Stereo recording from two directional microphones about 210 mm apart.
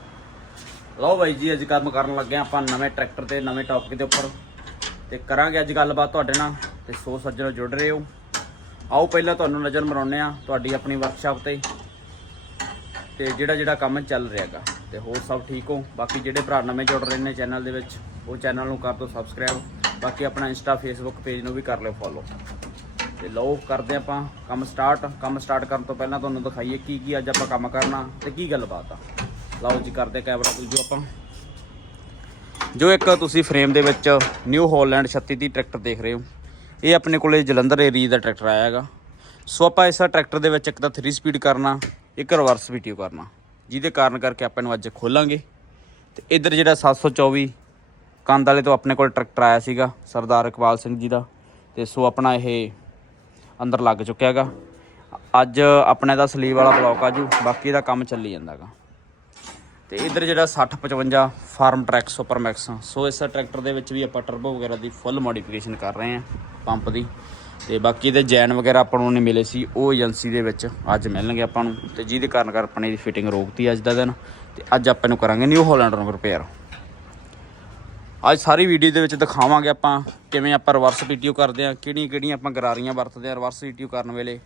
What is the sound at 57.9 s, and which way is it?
Speech, centre (ahead or behind).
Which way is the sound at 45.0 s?
30° right (ahead or behind).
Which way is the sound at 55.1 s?
5° right (ahead or behind).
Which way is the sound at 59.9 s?
10° right (ahead or behind).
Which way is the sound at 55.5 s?
5° right (ahead or behind).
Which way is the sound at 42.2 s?
5° right (ahead or behind).